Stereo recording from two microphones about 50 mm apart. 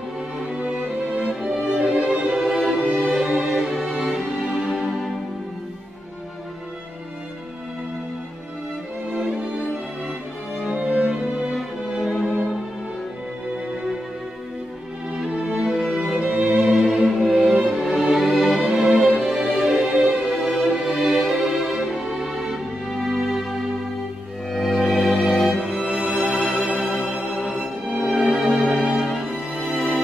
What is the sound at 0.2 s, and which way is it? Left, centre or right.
Music, centre.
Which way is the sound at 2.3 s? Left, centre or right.
Centre.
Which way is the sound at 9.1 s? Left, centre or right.
Centre.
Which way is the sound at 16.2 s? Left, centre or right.
Right.